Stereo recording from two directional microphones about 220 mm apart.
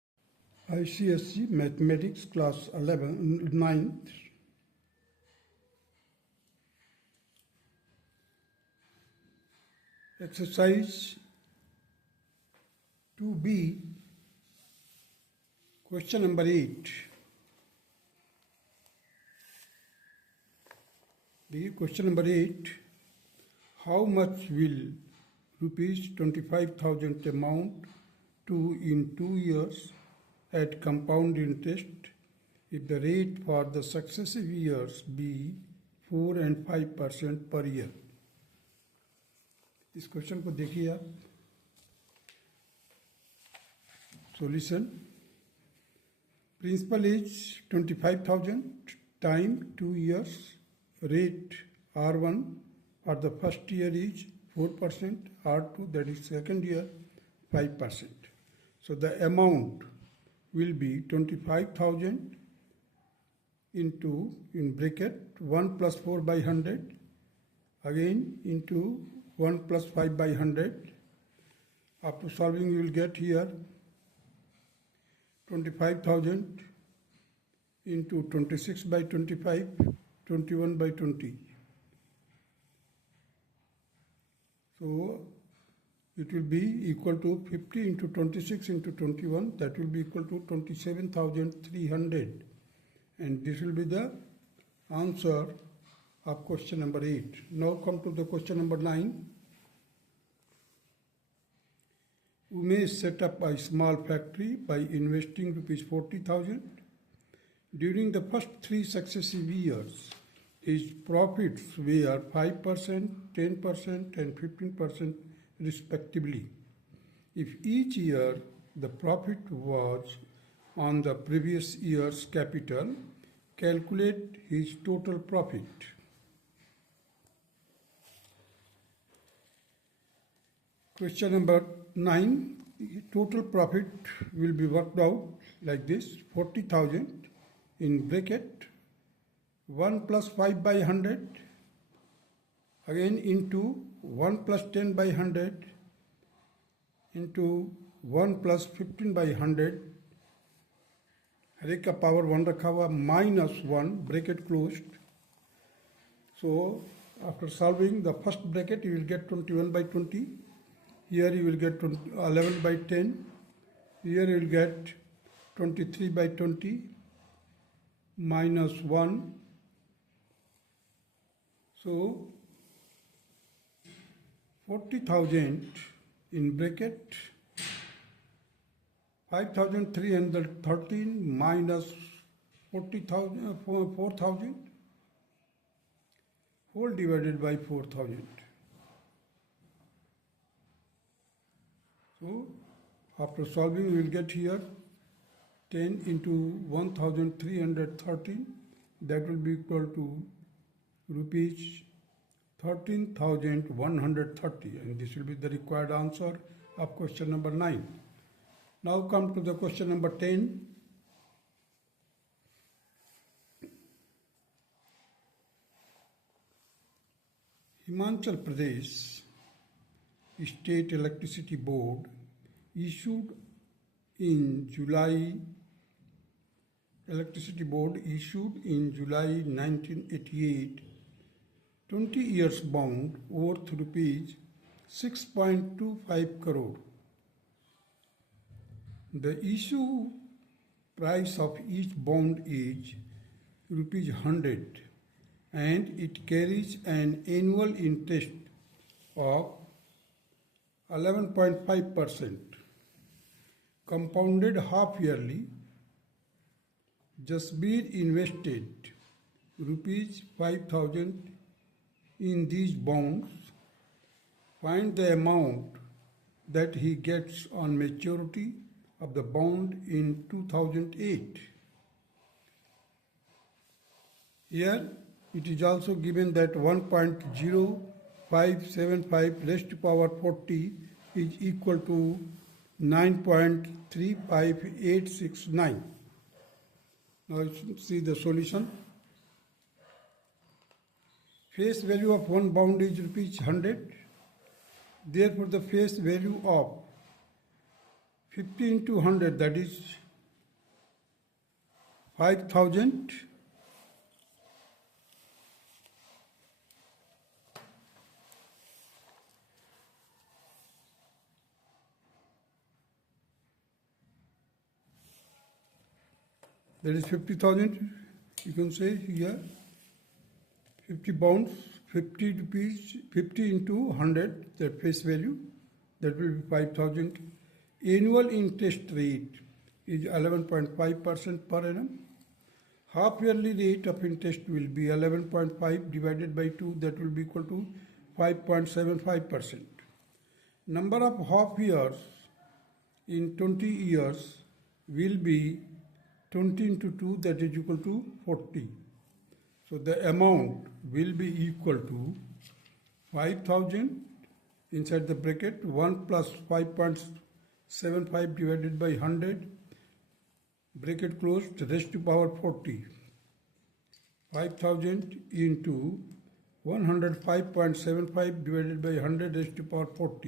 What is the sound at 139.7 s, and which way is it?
Speech, 50° right (ahead or behind).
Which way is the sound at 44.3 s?
50° right (ahead or behind).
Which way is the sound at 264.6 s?
55° right (ahead or behind).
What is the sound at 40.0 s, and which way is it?
Speech, 50° right (ahead or behind).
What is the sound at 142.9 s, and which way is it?
Speech, 50° right (ahead or behind).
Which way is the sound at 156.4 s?
50° right (ahead or behind).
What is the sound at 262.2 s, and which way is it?
Speech, 55° right (ahead or behind).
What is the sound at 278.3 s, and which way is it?
A man's voice, 55° right (ahead or behind).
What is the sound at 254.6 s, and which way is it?
A man's voice, 55° right (ahead or behind).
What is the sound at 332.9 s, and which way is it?
A man's voice, 55° right (ahead or behind).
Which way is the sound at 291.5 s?
55° right (ahead or behind).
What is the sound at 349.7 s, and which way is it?
A man's voice, 55° right (ahead or behind).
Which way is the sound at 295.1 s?
55° right (ahead or behind).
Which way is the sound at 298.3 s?
55° right (ahead or behind).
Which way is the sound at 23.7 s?
55° right (ahead or behind).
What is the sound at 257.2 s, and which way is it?
A man's voice, 55° right (ahead or behind).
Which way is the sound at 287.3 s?
50° right (ahead or behind).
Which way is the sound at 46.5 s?
50° right (ahead or behind).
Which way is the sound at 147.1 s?
50° right (ahead or behind).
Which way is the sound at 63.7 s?
55° right (ahead or behind).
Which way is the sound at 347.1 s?
55° right (ahead or behind).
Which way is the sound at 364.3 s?
55° right (ahead or behind).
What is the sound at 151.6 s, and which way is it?
Speech, 50° right (ahead or behind).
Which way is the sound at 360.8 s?
55° right (ahead or behind).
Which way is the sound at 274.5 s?
55° right (ahead or behind).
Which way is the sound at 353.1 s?
55° right (ahead or behind).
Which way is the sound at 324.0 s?
55° right (ahead or behind).